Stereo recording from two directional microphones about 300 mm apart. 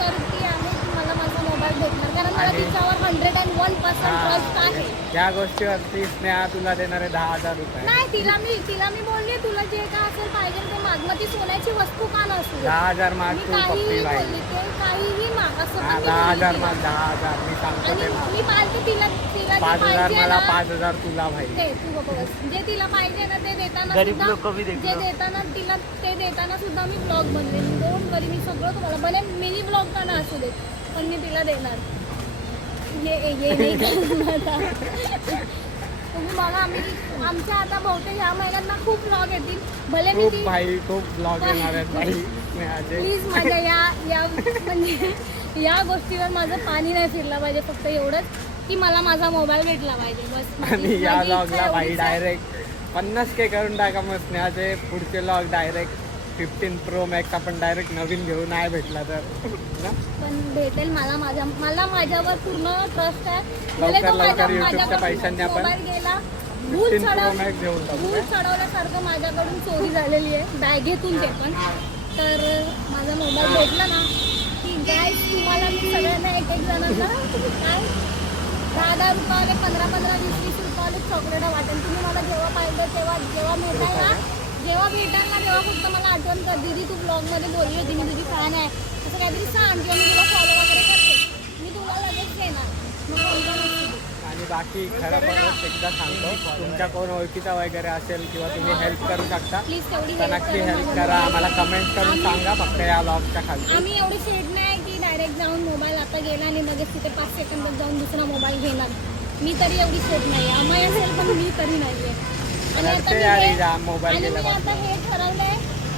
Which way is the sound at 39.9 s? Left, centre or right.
Centre.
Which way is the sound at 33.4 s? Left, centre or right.
Centre.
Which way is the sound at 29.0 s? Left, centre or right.
Centre.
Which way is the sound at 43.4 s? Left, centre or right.
Centre.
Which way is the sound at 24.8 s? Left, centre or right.
Centre.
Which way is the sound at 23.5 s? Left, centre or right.
Centre.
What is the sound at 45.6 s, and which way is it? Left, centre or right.
A woman's voice, centre.